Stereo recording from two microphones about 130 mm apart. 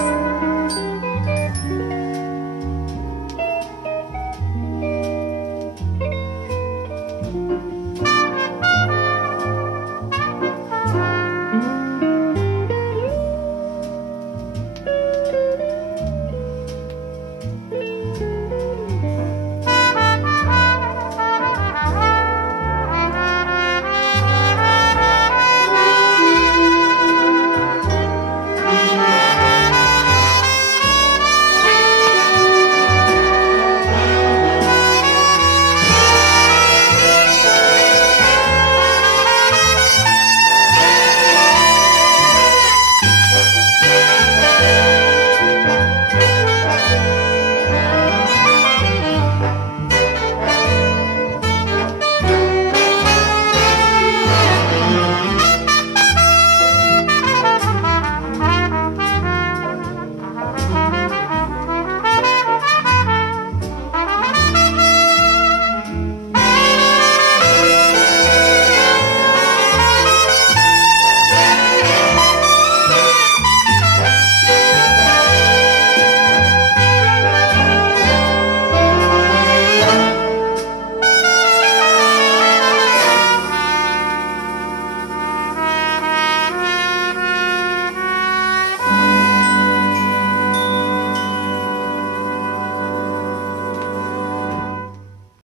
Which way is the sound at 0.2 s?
30° left (ahead or behind).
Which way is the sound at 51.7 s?
20° left (ahead or behind).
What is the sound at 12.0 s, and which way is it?
Music, 35° left (ahead or behind).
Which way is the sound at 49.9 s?
20° left (ahead or behind).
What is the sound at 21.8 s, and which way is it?
Trumpet, 20° left (ahead or behind).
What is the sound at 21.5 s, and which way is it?
Brass instrument, 20° left (ahead or behind).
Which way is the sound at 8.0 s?
20° left (ahead or behind).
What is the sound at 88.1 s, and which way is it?
Music, 20° left (ahead or behind).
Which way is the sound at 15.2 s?
35° left (ahead or behind).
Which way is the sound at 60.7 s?
20° left (ahead or behind).